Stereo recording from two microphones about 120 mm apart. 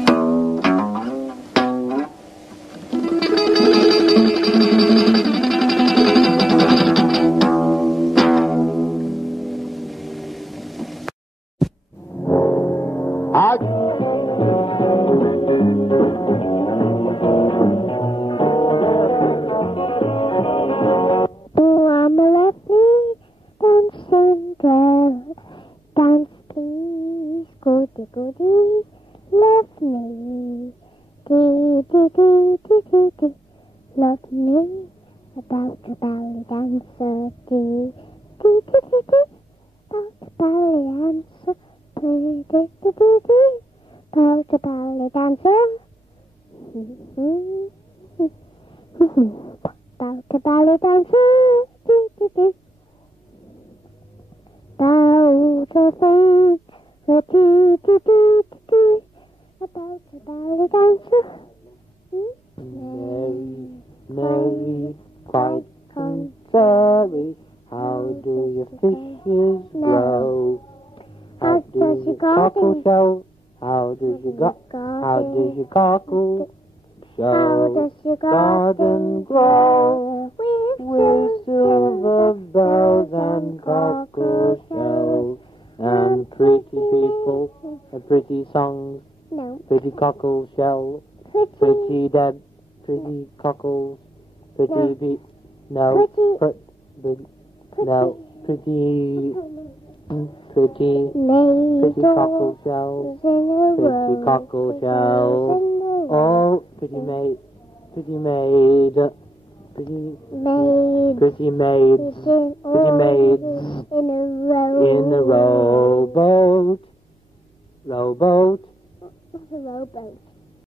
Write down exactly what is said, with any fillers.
Cockle shell, pretty, pretty dead, pretty cockles, pretty no, be, no, pretty, pr pretty, no, pretty, pretty, pretty cockle shell, pretty cockle shell, oh, pretty maid, pretty maid, pretty maid, pretty maids, pretty maids, in a row, in a rowboat, rowboat. What's a rowboat?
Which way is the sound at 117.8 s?
40° left (ahead or behind).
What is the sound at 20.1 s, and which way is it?
Music, 45° left (ahead or behind).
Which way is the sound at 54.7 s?
40° left (ahead or behind).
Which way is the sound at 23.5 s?
40° left (ahead or behind).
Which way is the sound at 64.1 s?
40° left (ahead or behind).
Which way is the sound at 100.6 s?
40° left (ahead or behind).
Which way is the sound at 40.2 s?
45° left (ahead or behind).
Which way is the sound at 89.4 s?
40° left (ahead or behind).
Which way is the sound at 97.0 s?
45° left (ahead or behind).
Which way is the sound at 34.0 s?
40° left (ahead or behind).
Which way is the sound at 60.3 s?
40° left (ahead or behind).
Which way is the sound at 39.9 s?
45° left (ahead or behind).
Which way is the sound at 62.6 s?
40° left (ahead or behind).